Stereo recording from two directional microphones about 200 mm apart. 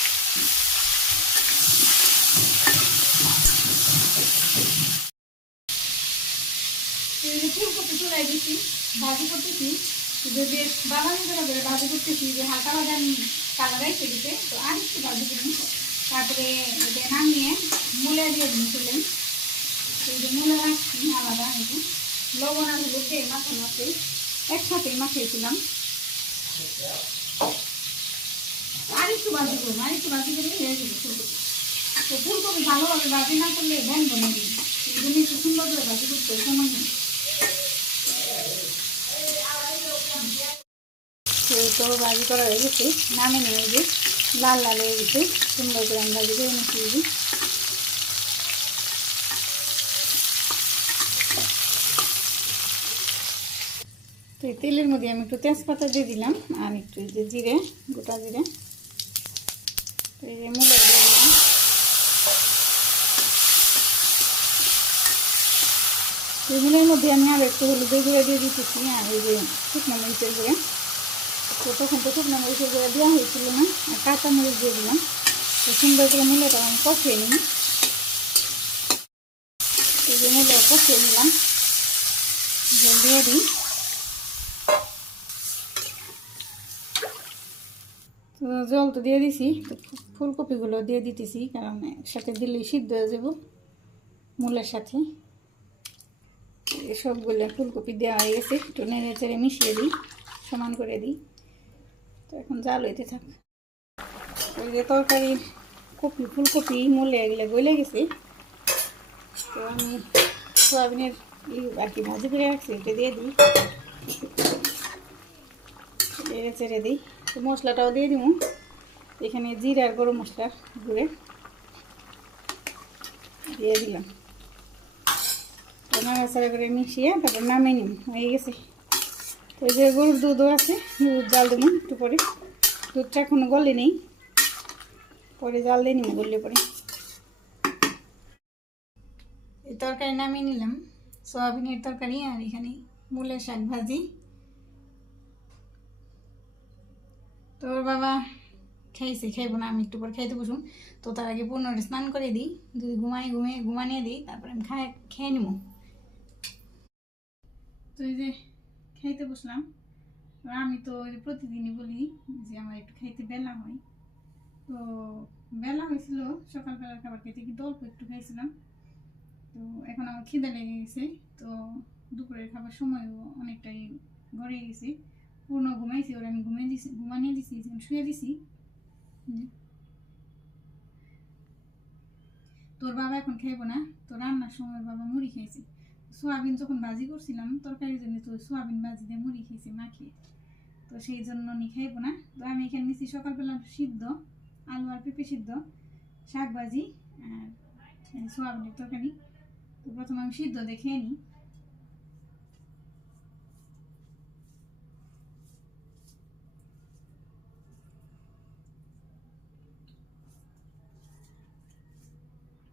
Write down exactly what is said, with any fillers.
ফুলকপি চুলাই দিচ্ছি, ভাজি করতেছি, যদি বানানো জন্য করে ভাজি করতেছি, যে হালকা ভাজা কালার এসে গেছে, তো আর একটু ভাজি করুন। তারপরে এটা নামিয়ে মূলা দিয়ে দিন চলেন, এই যে মূলা রাখছি আলাদা, একটু লবণ আর হলুদ দিয়ে মাখানো আছে, একসাথে মাখিয়েছিলাম। আর একটু ভাজি করুন, আর একটু ভাজি করলে হয়ে যাবে ফুলকপি। তো ফুলকপি ভালোভাবে ভাজি না করলে ব্যান বনে দিন, এই জন্য একটু সুন্দর করে ভাজি করতে সময় নেই। তো ভাজি করা হয়ে গেছে, নামে নিয়ে যে লাল লাল হয়ে গেছে, সুন্দর করে আমি ভাজি করে নিচ্ছি। তো এই তেলের মধ্যে আমি একটু তেজপাতা দিয়ে দিলাম, আর একটু যে জিরে, গোটা জিরে, তো এই যে মূলা দিয়ে দিলাম। এগুলোর মধ্যে আমি আর একটু হলুদের গুঁড়া দিয়ে দিতেছি, আর এই যে শুকনো মরিচের গুঁড়া, তো তখন তো শুকনো মরিচের গুঁড়া দেওয়া হয়েছিল না, আর কাঁচা মরিচ দিয়ে দিলাম। তো সুন্দর করে মূলাটা আমি কষিয়ে নিই, এই যে মূলা কষিয়ে নিলাম, জল দিয়ে দিই। তো জল তো দিয়ে দিছি, তো ফুলকপিগুলো দিয়ে দিতেছি, কারণ একসাথে দিলে সিদ্ধ হয়ে যাব মূলার সাথে। সবগুলো ফুলকপি দেওয়া হয়ে গেছে, একটু নেড়ে চেড়ে মিশিয়ে দিই, সমান করে দিই। তো এখন জাল হইতে থাক। ওই যে তরকারির কপি ফুলকপি মূলে এগুলো গলে গেছে, তো আমি সয়াবিনের আর কি ভাজি করে রাখছি, এটা দিয়ে দিই, নেড়ে চেড়ে দিই। তো মশলাটাও দিয়ে দিব, এখানে জিরা আর গরম মশলা গুঁড়ে দিয়ে দিলাম, নাড়াচাড়া করে মিশিয়ে তারপর নামিয়ে নিন, হয়ে গেছে। তো এই যে গরুর দুধও আছে, দুধ জাল দেবো একটু পরে, দুধটা এখনো গলে নেই, পরে জাল দিয়ে নিব গললে পরে। এই তরকারি নামিয়ে নিলাম, সয়াবিনের তরকারি, আর এখানে মূলের শাক ভাজি। তোর বাবা খাইছে, খাইব না, আমি একটু পর খাইতে বসুন। তো তার আগে পুনরায় স্নান করে দিই, যদি ঘুমাই ঘুমিয়ে ঘুমানিয়ে দিই, তারপরে আমি খাই খেয়ে নিব। তো এই যে খাইতে বসলাম, আমি তো প্রতিদিনই বলি যে আমার একটু খাইতে বেলা হয়, তো বেলা হয়েছিল সকালবেলার খাবার খেতে, কিন্তু অল্প একটু খাইছিলাম। তো এখন আমার খিদে লেগে গেছে, তো দুপুরের খাবার সময়ও অনেকটাই গড়ে গেছে, পূর্ণ ঘুমাইছি, ওরা আমি ঘুমিয়ে দিছি, ঘুমানিয়ে দিছি, শুয়ে দিছি। তোর বাবা এখন খাইব না, তো রান্নার সময় বাবা মুড়ি খাইছে, সোয়াবিন যখন ভাজি করছিলাম তরকারির জন্য, তো সোয়াবিন ভাজি দিয়ে মুড়ি খেয়েছি মাখিয়ে, তো সেই জন্য নি খাইব না। তো আমি এখানে নিচ্ছি সকালবেলা সিদ্ধ আলু আর পেঁপে সিদ্ধ, শাক ভাজি আর সোয়াবিনের তরকারি। তো প্রথমে আমি সিদ্ধ দিয়ে খেয়ে নিই।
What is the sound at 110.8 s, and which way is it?
Speech, 35° right (ahead or behind).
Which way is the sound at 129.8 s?
35° right (ahead or behind).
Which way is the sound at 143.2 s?
Centre (ahead or behind).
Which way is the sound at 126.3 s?
30° right (ahead or behind).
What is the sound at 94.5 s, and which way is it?
Speech, 30° right (ahead or behind).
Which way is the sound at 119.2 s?
25° right (ahead or behind).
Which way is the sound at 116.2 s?
30° right (ahead or behind).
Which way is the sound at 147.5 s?
10° right (ahead or behind).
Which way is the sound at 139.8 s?
Centre (ahead or behind).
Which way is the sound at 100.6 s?
30° right (ahead or behind).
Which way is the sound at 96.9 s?
30° right (ahead or behind).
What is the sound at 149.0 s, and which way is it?
A woman's voice, 5° right (ahead or behind).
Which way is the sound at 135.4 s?
30° right (ahead or behind).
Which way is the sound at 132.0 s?
35° right (ahead or behind).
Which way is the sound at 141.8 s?
Centre (ahead or behind).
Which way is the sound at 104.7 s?
25° right (ahead or behind).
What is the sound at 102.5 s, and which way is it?
Speech, 30° right (ahead or behind).